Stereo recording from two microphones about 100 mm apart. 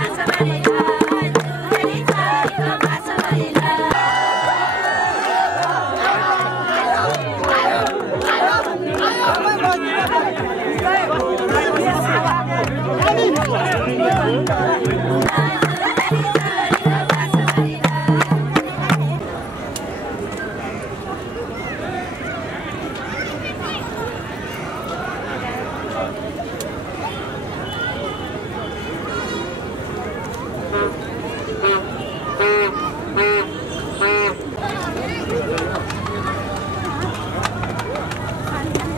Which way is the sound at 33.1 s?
55° left (ahead or behind).